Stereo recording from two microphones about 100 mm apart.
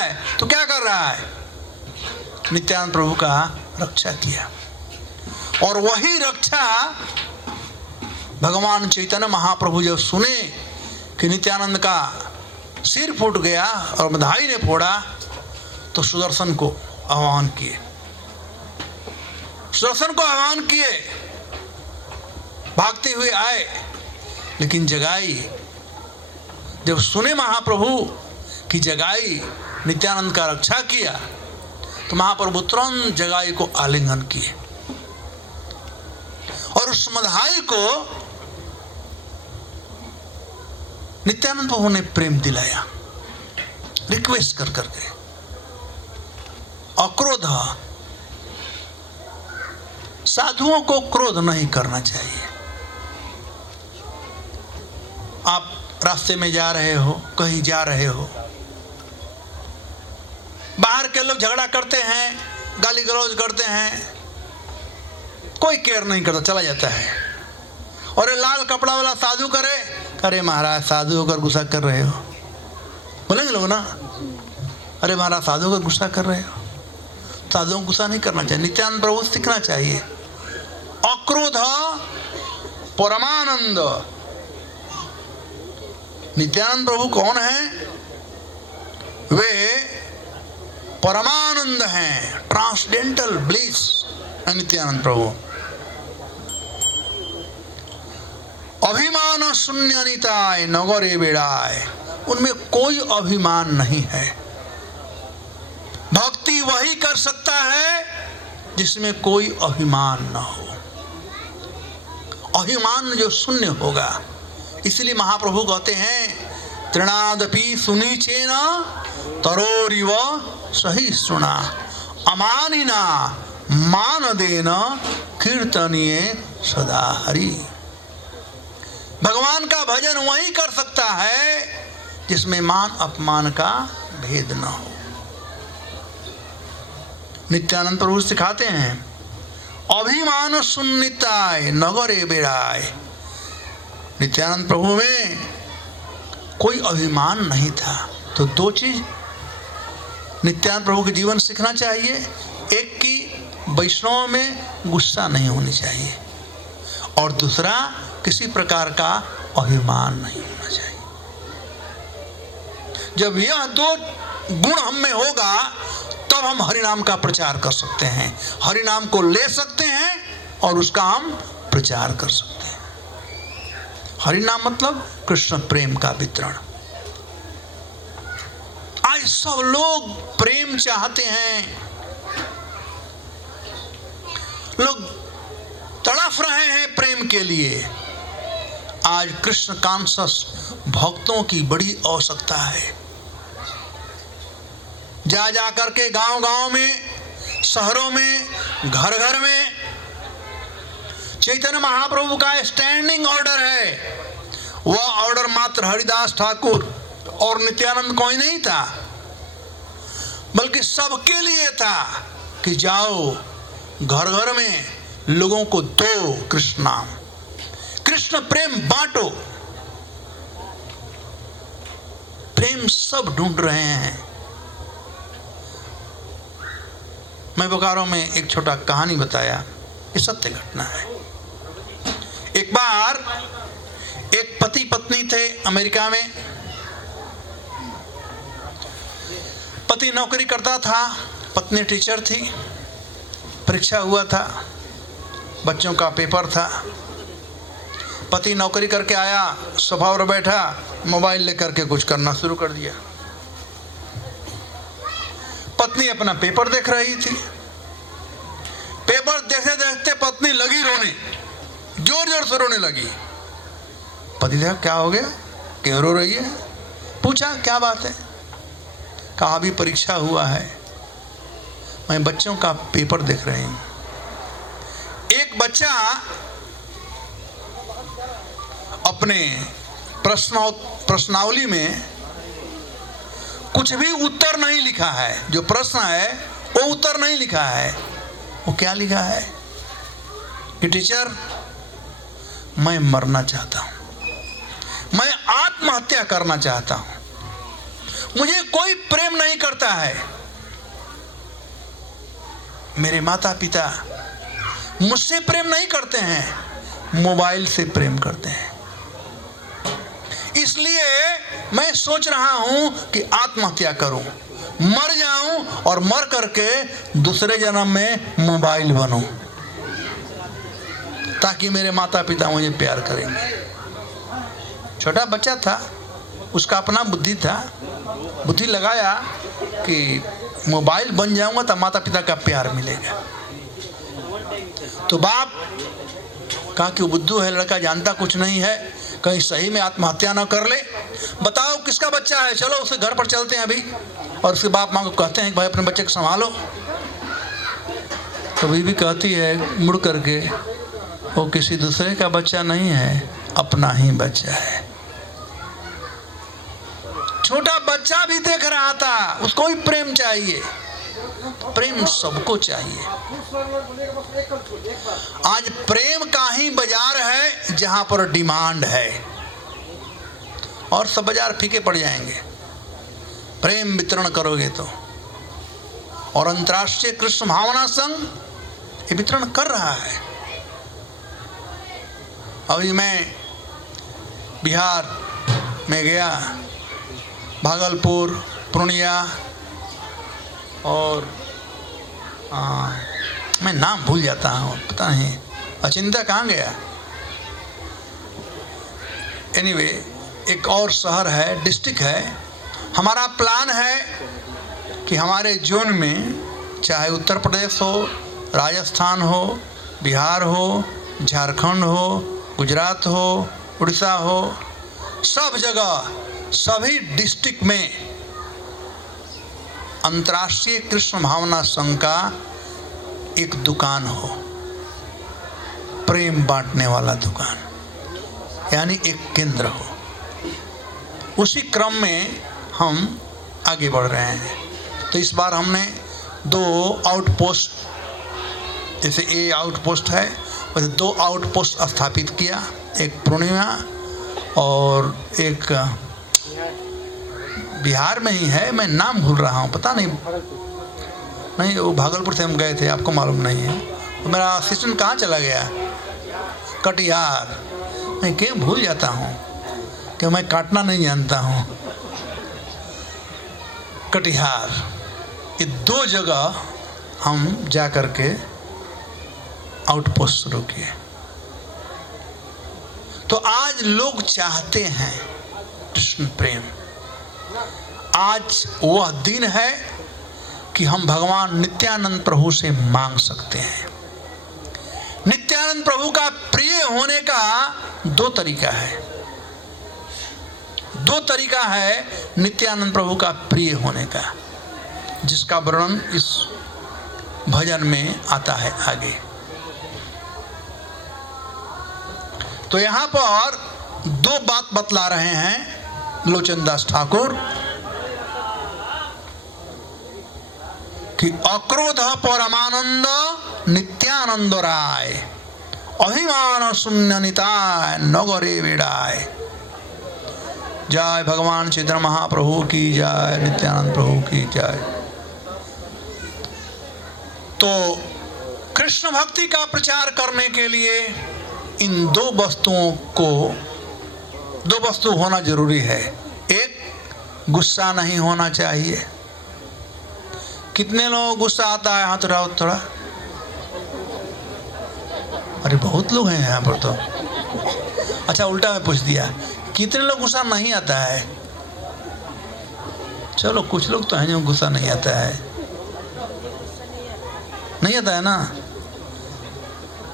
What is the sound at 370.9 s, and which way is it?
Speech, 65° right (ahead or behind).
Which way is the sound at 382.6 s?
65° right (ahead or behind).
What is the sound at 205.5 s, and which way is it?
Speech, 65° right (ahead or behind).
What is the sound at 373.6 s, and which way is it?
A man's voice, 65° right (ahead or behind).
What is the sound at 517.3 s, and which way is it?
Speech, 65° right (ahead or behind).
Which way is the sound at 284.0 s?
65° right (ahead or behind).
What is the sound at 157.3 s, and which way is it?
A man's voice, 70° right (ahead or behind).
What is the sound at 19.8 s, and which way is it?
Speech, 65° right (ahead or behind).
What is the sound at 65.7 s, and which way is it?
A man's voice, 20° right (ahead or behind).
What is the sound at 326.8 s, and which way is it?
A man's voice, 70° right (ahead or behind).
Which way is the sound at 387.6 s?
65° right (ahead or behind).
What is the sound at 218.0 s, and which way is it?
A man's voice, 65° right (ahead or behind).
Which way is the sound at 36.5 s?
65° right (ahead or behind).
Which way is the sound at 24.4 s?
65° right (ahead or behind).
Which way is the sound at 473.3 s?
65° right (ahead or behind).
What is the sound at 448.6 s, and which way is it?
A man's voice, 65° right (ahead or behind).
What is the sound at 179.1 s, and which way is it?
Speech, 65° right (ahead or behind).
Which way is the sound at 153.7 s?
65° right (ahead or behind).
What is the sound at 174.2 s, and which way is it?
Speech, 65° right (ahead or behind).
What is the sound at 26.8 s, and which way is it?
A man's voice, 65° right (ahead or behind).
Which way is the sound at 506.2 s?
65° right (ahead or behind).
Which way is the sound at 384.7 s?
65° right (ahead or behind).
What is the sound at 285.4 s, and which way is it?
A man's voice, 65° right (ahead or behind).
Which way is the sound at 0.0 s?
65° right (ahead or behind).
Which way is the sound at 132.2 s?
65° right (ahead or behind).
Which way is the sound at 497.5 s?
65° right (ahead or behind).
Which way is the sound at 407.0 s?
65° right (ahead or behind).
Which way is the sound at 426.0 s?
65° right (ahead or behind).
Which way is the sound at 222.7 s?
65° right (ahead or behind).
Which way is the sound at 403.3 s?
65° right (ahead or behind).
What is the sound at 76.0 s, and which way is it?
Speech, 20° right (ahead or behind).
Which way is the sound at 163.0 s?
65° right (ahead or behind).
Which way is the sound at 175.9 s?
65° right (ahead or behind).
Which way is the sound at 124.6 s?
65° right (ahead or behind).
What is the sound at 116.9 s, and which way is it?
Speech, 65° right (ahead or behind).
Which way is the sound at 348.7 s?
60° right (ahead or behind).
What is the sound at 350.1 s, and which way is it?
Speech, 60° right (ahead or behind).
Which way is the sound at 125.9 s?
65° right (ahead or behind).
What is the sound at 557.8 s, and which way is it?
Speech, 65° right (ahead or behind).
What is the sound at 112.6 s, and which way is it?
A man's voice, 65° right (ahead or behind).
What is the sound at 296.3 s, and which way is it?
Speech, 65° right (ahead or behind).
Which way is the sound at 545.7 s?
65° right (ahead or behind).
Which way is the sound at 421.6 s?
65° right (ahead or behind).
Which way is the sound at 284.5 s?
25° right (ahead or behind).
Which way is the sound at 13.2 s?
55° right (ahead or behind).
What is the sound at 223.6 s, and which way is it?
A man's voice, 65° right (ahead or behind).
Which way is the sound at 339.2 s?
65° right (ahead or behind).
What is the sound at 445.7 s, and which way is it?
Speech, 35° right (ahead or behind).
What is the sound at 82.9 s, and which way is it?
Speech, 65° right (ahead or behind).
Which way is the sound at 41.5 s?
65° right (ahead or behind).